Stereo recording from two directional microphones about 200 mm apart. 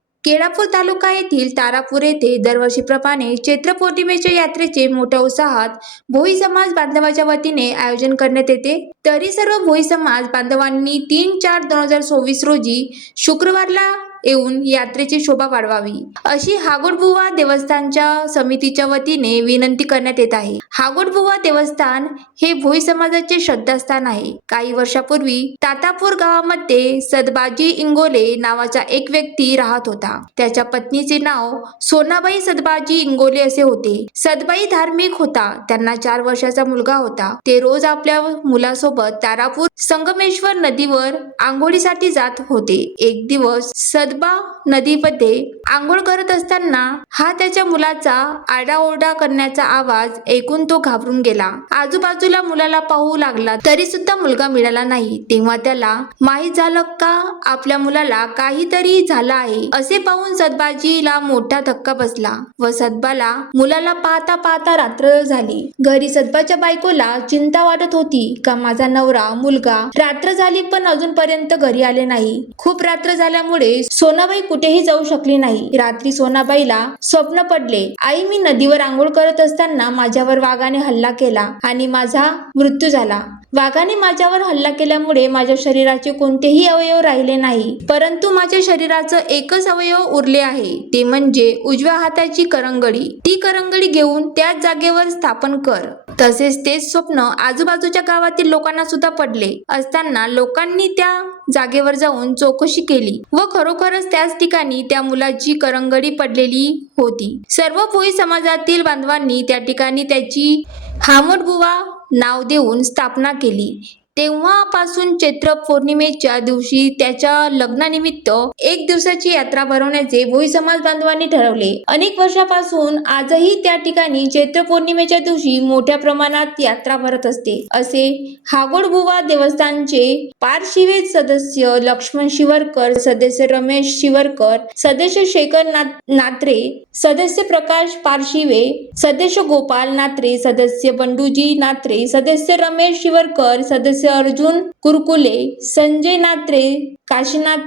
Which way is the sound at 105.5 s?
55° right (ahead or behind).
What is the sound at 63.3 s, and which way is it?
A woman's voice, 55° right (ahead or behind).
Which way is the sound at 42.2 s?
50° right (ahead or behind).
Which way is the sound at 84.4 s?
35° right (ahead or behind).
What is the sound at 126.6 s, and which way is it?
A woman's voice, 35° right (ahead or behind).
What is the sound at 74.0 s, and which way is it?
A woman's voice, 30° right (ahead or behind).